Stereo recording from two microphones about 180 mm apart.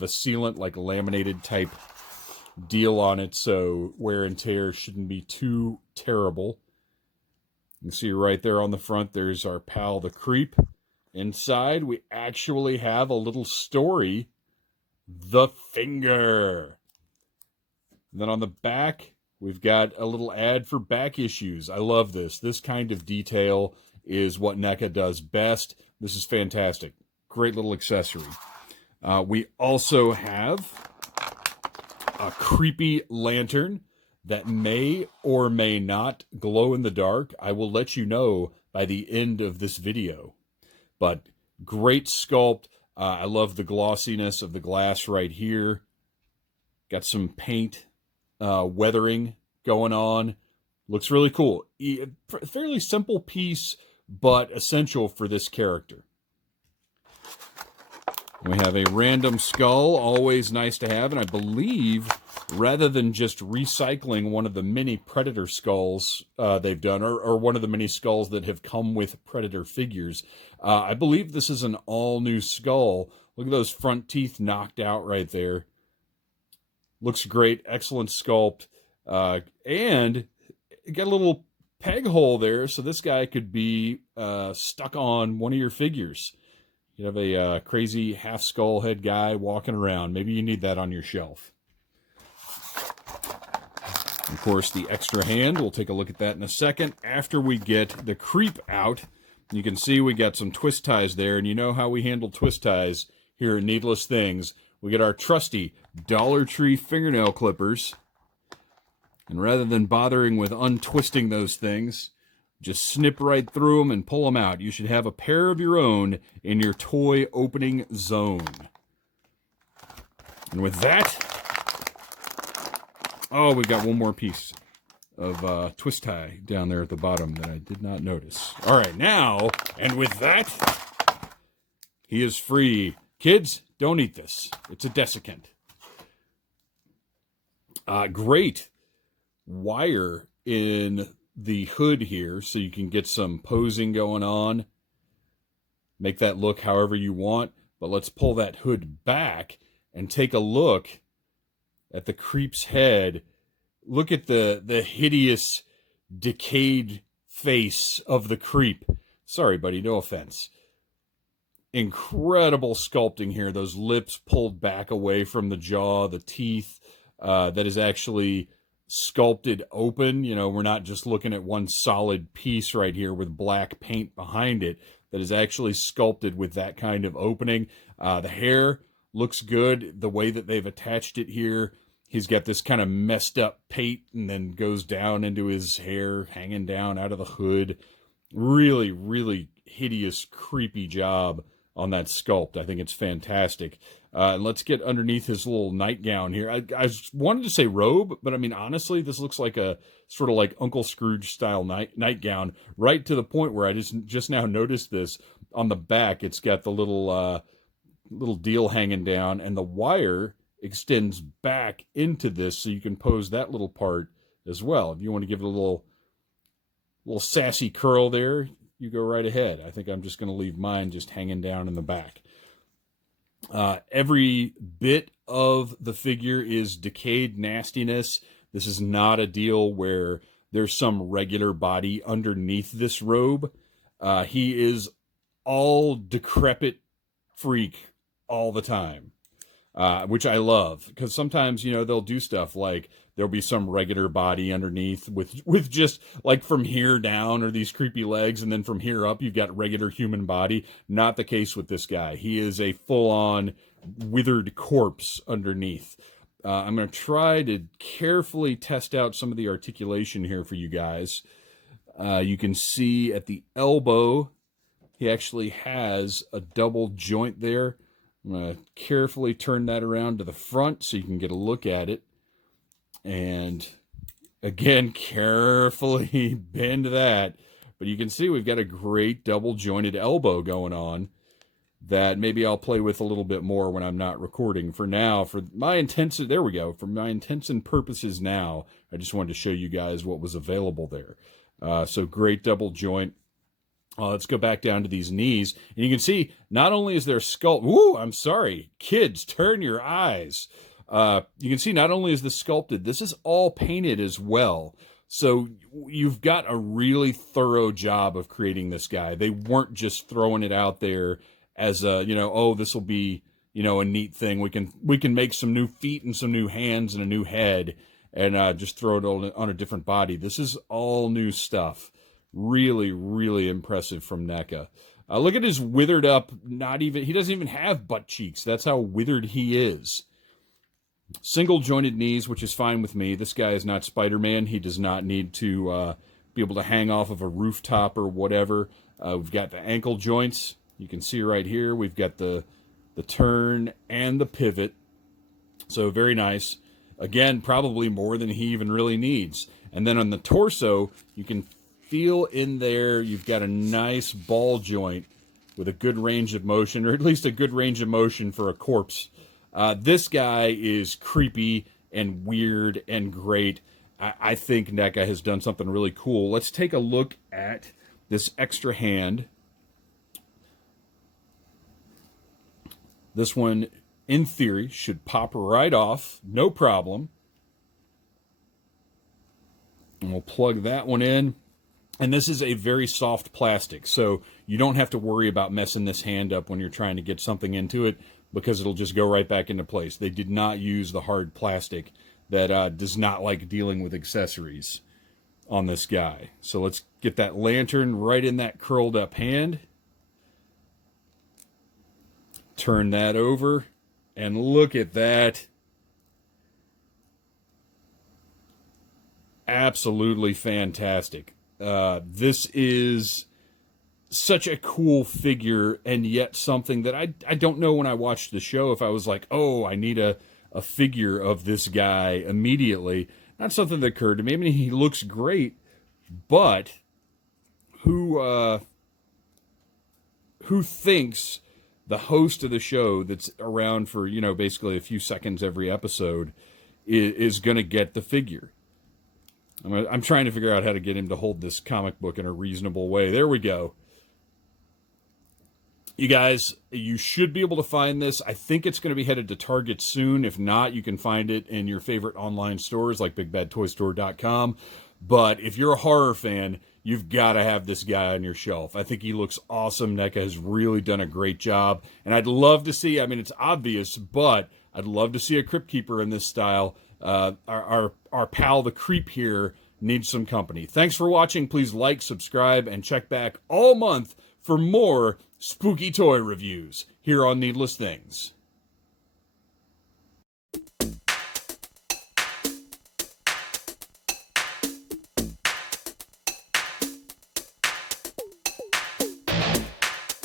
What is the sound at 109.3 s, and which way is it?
Speech, 40° left (ahead or behind).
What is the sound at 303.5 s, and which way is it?
Speech, 35° left (ahead or behind).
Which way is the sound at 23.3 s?
35° left (ahead or behind).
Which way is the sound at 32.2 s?
35° left (ahead or behind).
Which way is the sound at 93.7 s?
5° right (ahead or behind).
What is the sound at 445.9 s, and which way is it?
Speech, 35° left (ahead or behind).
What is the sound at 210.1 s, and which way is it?
Speech, 35° left (ahead or behind).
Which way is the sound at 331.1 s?
35° left (ahead or behind).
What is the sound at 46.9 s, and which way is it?
Speech, 40° left (ahead or behind).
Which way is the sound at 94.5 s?
40° left (ahead or behind).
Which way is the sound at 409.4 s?
40° left (ahead or behind).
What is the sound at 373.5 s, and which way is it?
Speech, 35° left (ahead or behind).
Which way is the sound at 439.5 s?
40° left (ahead or behind).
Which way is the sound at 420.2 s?
40° left (ahead or behind).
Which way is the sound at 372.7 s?
40° left (ahead or behind).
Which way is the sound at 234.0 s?
35° left (ahead or behind).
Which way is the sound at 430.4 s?
40° left (ahead or behind).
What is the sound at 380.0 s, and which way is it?
Speech, 35° left (ahead or behind).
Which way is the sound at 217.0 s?
35° left (ahead or behind).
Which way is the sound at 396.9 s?
40° left (ahead or behind).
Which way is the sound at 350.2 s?
35° left (ahead or behind).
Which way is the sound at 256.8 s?
40° left (ahead or behind).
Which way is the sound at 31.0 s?
10° right (ahead or behind).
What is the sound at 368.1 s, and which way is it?
Speech, 45° left (ahead or behind).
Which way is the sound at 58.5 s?
35° left (ahead or behind).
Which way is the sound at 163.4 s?
40° left (ahead or behind).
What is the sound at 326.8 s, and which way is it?
Speech, 35° left (ahead or behind).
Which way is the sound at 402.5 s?
40° left (ahead or behind).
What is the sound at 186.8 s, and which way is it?
Speech, 35° left (ahead or behind).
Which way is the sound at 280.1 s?
35° left (ahead or behind).